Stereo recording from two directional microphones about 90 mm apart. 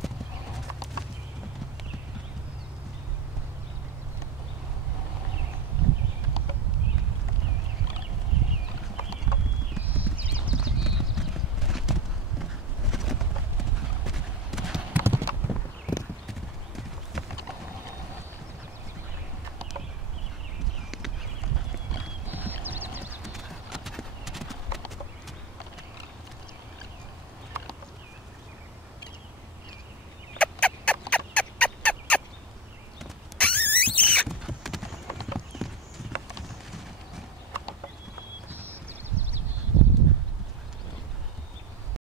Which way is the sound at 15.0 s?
25° right (ahead or behind).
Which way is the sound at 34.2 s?
Centre (ahead or behind).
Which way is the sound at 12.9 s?
Centre (ahead or behind).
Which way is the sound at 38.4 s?
25° right (ahead or behind).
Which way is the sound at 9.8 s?
20° right (ahead or behind).